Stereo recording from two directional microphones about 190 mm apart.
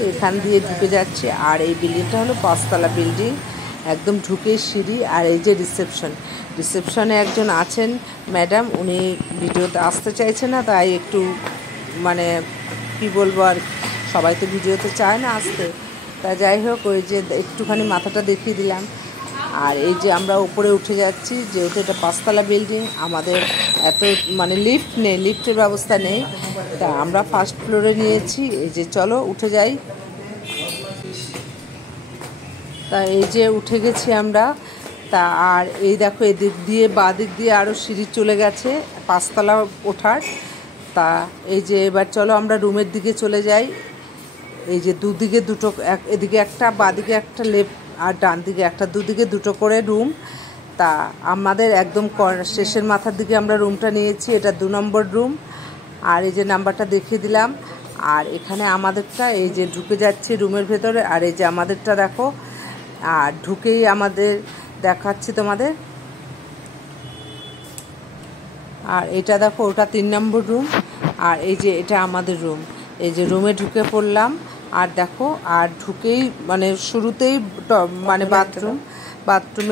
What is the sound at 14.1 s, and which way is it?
A woman's voice, 30° left (ahead or behind).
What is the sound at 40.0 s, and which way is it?
Speech, 25° left (ahead or behind).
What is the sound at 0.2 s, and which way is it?
A woman's voice, 20° left (ahead or behind).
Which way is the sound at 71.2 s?
30° left (ahead or behind).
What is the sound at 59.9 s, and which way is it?
Speech, 10° left (ahead or behind).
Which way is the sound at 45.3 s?
15° left (ahead or behind).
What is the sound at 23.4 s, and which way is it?
Speech, centre (ahead or behind).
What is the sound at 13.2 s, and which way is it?
Speech, 15° left (ahead or behind).